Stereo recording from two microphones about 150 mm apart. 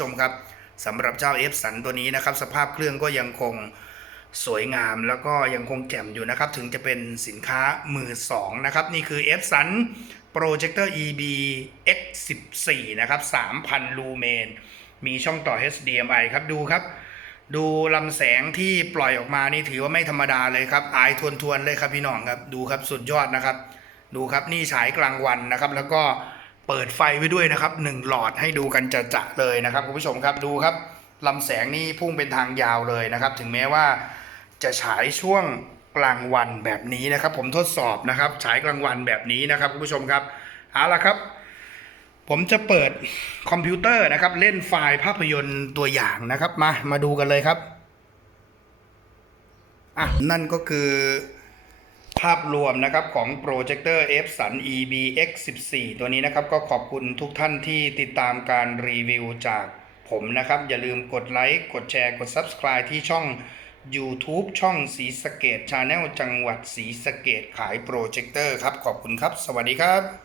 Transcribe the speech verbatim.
ชมครับสำหรับเจ้า Epson ตัวนี้นะครับสภาพเครื่องก็ยังคงสวยงามแล้วก็ยังคงแจ่มอยู่นะครับถึงจะเป็นสินค้ามือสองนะครับนี่คือ Epson Projector อี บี เอ็กซ์ สิบสี่ นะครับ สามพัน ลูเมนมีช่องต่อ เอช ดี เอ็ม ไอ ครับดูครับดูลำแสงที่ปล่อยออกมานี่ถือว่าไม่ธรรมดาเลยครับอายทวนๆเลยครับพี่น้องครับดูครับสุดยอดนะครับดูครับนี่ฉายกลางวันนะครับแล้วก็เปิดไฟไว้ด้วยนะครับหนึ่งหลอดให้ดูกันจะๆเลยนะครับคุณผู้ชมครับดูครับลำแสงนี่พุ่งเป็นทางยาวเลยนะครับถึงแม้ว่าจะฉายช่วงกลางวันแบบนี้นะครับผมทดสอบนะครับฉายกลางวันแบบนี้นะครับคุณผู้ชมครับเอาล่ะครับผมจะเปิดคอมพิวเตอร์นะครับเล่นไฟล์ภาพยนตร์ตัวอย่างนะครับมามาดูกันเลยครับอ่ะนั่นก็คือภาพรวมนะครับของโปรเจคเตอร์ Epson อี บี เอ็กซ์ สิบสี่ ตัวนี้นะครับก็ขอบคุณทุกท่านที่ติดตามการรีวิวจากผมนะครับอย่าลืมกดไลค์กดแชร์กด ซับสไครบ์ ที่ช่อง ยูทูบ ช่องศรีสะเกษ Channel จังหวัดศรีสะเกษขายโปรเจคเตอร์ครับขอบคุณครับสวัสดีครับ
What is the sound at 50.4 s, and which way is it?
Speech, 5° right (ahead or behind).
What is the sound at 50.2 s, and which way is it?
A man's voice, 20° right (ahead or behind).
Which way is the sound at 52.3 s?
5° left (ahead or behind).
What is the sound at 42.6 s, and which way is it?
A man's voice, 65° left (ahead or behind).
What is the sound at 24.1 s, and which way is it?
A man's voice, centre (ahead or behind).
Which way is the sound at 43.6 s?
20° left (ahead or behind).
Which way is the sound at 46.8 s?
10° left (ahead or behind).